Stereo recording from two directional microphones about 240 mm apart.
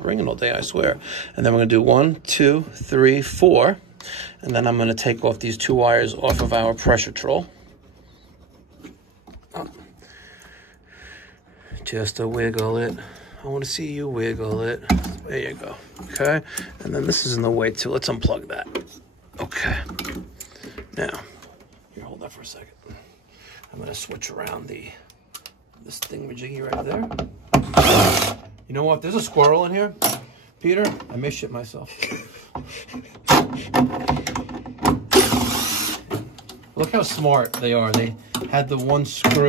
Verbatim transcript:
ringing all day, I swear. And then we're going to do one, two, three, four. And then I'm going to take off these two wires off of our pressure troll. Oh. Just to wiggle it. I want to see you wiggle it. There you go. Okay. And then this is in the way too. Let's unplug that. Okay. Now, here, hold that for a second. I'm going to switch around the this thingamajiggy right there. You know what? There's a squirrel in here. Peter, I may shit myself. Look how smart they are. They had the one screw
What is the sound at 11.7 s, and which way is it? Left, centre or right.
Speech, centre.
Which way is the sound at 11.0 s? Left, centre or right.
Centre.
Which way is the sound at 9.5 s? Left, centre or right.
Centre.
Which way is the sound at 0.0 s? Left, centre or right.
Right.